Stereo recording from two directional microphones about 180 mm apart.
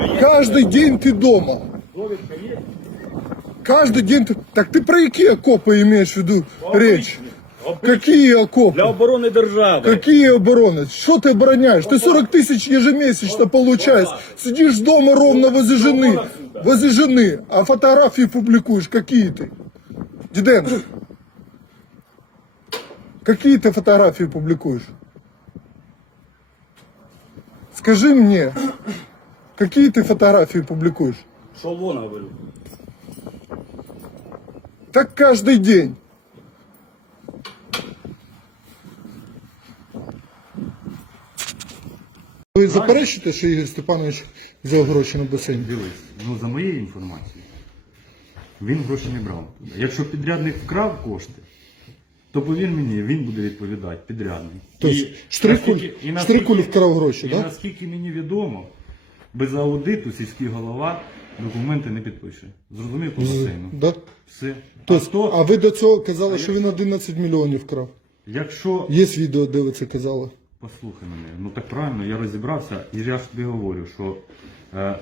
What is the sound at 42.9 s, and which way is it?
Speech, 60° right (ahead or behind).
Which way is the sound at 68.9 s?
50° right (ahead or behind).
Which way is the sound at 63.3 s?
50° right (ahead or behind).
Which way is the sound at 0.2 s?
65° left (ahead or behind).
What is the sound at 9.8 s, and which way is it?
Speech, 75° left (ahead or behind).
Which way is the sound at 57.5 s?
20° right (ahead or behind).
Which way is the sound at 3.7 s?
65° left (ahead or behind).